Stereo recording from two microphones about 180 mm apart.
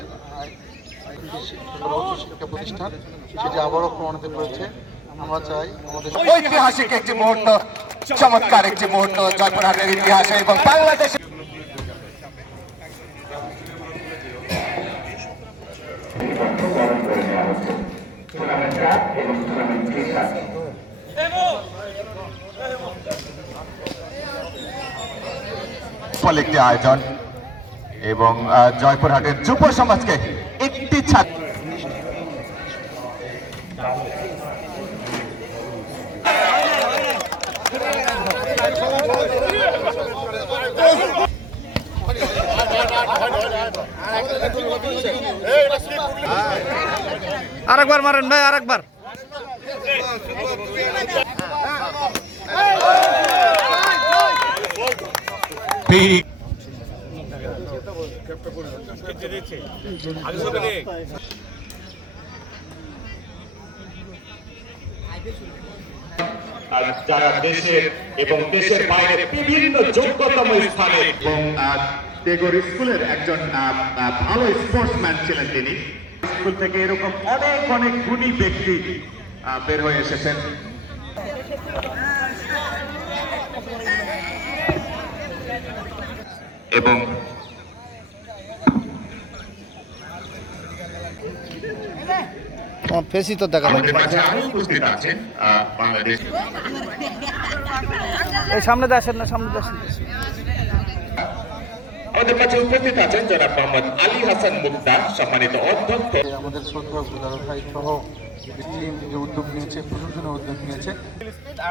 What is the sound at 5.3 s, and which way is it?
Speech, centre (ahead or behind).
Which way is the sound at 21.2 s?
20° right (ahead or behind).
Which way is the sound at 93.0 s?
Centre (ahead or behind).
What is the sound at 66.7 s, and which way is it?
Speech, 35° right (ahead or behind).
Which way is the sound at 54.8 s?
20° right (ahead or behind).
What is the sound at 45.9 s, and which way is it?
A man's voice, centre (ahead or behind).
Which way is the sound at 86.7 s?
70° right (ahead or behind).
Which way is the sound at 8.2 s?
10° left (ahead or behind).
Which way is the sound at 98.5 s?
10° left (ahead or behind).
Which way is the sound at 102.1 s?
65° right (ahead or behind).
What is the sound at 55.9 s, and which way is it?
Speech, 90° right.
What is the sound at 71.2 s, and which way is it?
A man's voice, 20° right (ahead or behind).